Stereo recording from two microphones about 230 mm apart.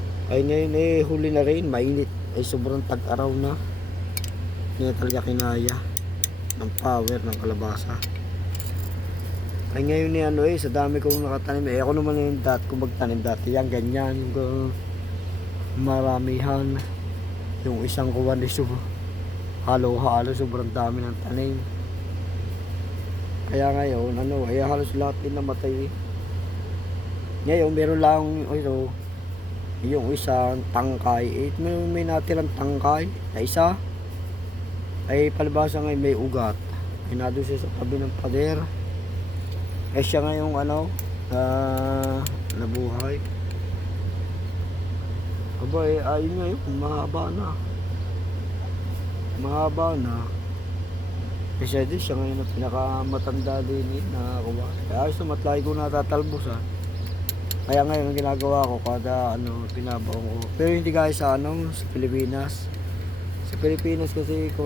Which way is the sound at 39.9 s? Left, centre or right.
Centre.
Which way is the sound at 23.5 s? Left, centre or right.
Centre.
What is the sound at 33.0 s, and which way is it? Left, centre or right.
Speech, centre.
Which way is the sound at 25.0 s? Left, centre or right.
Right.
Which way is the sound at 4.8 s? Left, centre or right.
Centre.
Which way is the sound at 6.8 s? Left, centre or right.
Centre.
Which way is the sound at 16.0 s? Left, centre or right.
Centre.